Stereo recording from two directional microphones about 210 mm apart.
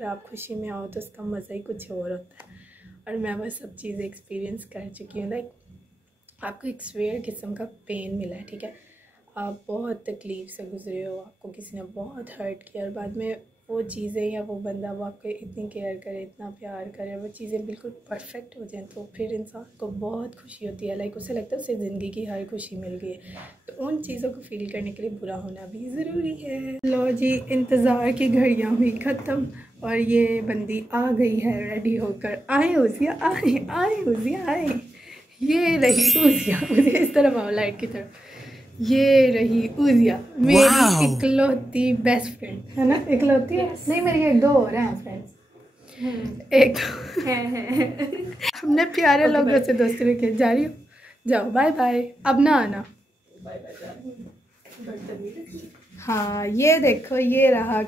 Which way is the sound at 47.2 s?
15° right (ahead or behind).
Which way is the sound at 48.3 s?
Centre (ahead or behind).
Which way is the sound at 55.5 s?
15° left (ahead or behind).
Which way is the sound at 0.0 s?
10° right (ahead or behind).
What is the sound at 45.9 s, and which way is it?
A woman's voice, centre (ahead or behind).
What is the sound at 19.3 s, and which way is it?
A woman's voice, 5° right (ahead or behind).